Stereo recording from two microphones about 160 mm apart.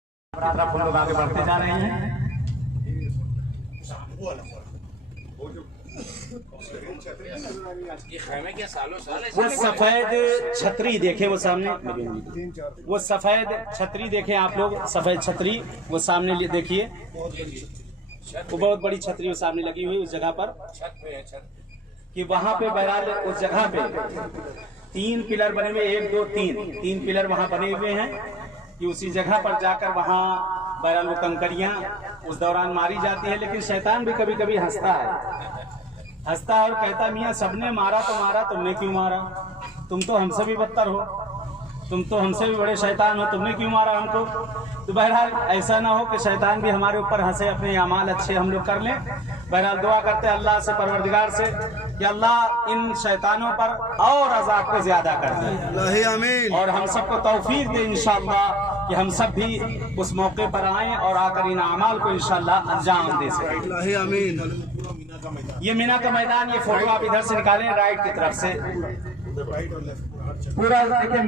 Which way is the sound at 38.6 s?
35° right (ahead or behind).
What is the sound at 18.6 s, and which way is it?
Speech, 35° right (ahead or behind).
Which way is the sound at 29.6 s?
40° right (ahead or behind).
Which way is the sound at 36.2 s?
40° right (ahead or behind).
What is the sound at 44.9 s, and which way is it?
A man's voice, 30° right (ahead or behind).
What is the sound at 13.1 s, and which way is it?
Speech, 55° right (ahead or behind).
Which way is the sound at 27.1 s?
55° right (ahead or behind).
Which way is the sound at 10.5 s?
65° right (ahead or behind).